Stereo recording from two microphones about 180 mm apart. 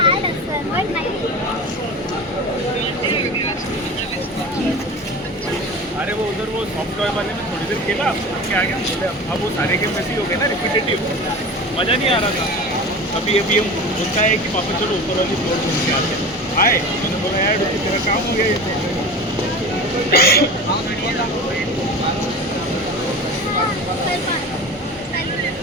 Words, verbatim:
अरे वो उधर वो सॉफ्ट टॉय वाले में थोड़ी देर खेला, क्या आ गया बोले अब वो सारे गेम वैसे ही हो गए ना, रिपीटेटिव, मज़ा नहीं आ रहा था। अभी अभी हम बोलता है कि पापा चलो ऊपर वाली फ्लोर घूम के आते हैं, आए मैंने बोला यार तेरा काम हो गया ये तो।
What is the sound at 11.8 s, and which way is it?
Speech, 30° left (ahead or behind).